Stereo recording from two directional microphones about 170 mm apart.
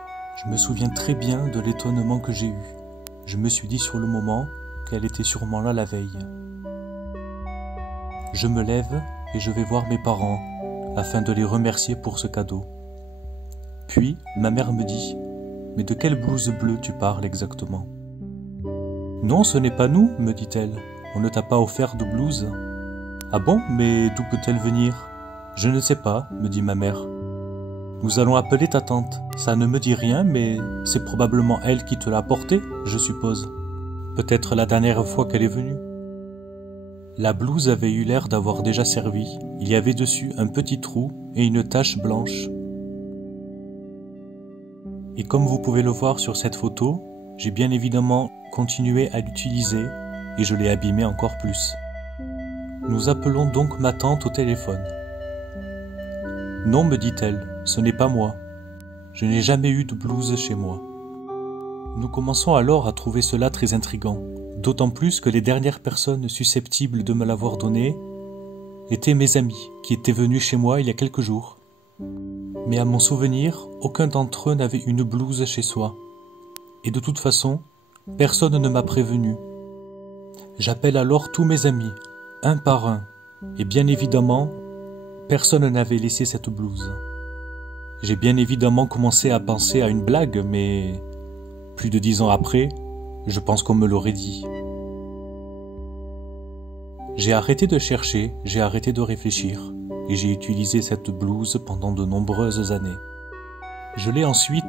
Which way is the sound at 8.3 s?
30° right (ahead or behind).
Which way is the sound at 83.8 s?
30° right (ahead or behind).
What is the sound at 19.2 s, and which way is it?
Speech, 30° right (ahead or behind).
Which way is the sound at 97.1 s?
30° right (ahead or behind).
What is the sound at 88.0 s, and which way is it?
Speech, 30° right (ahead or behind).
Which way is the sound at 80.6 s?
30° right (ahead or behind).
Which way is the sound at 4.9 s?
30° right (ahead or behind).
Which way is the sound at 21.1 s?
35° right (ahead or behind).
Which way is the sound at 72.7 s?
30° right (ahead or behind).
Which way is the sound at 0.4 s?
25° right (ahead or behind).